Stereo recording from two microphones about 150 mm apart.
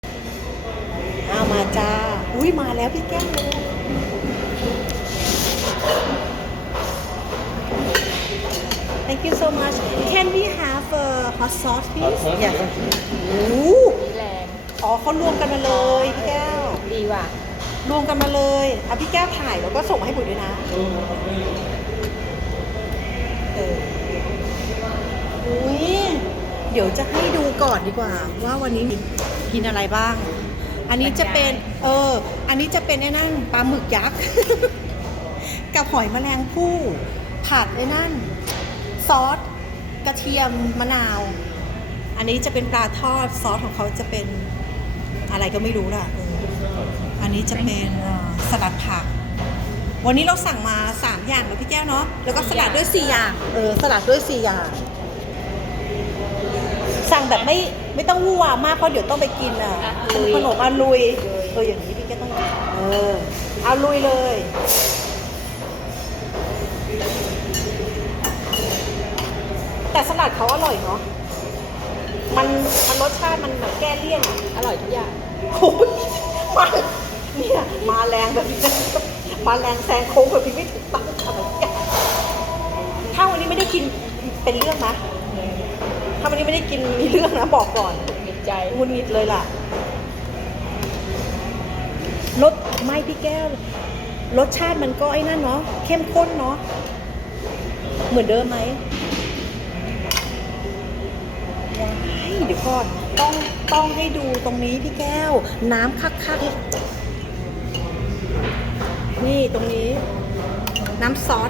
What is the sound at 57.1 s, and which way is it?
A woman's voice, 15° right (ahead or behind).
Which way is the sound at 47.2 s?
45° left (ahead or behind).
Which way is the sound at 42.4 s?
40° left (ahead or behind).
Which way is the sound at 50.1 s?
40° left (ahead or behind).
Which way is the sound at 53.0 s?
15° left (ahead or behind).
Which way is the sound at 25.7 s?
5° right (ahead or behind).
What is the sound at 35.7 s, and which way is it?
A woman's voice, 35° left (ahead or behind).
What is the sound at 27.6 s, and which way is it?
Music, 25° right (ahead or behind).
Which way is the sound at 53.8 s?
30° right (ahead or behind).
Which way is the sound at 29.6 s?
10° left (ahead or behind).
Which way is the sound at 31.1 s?
30° left (ahead or behind).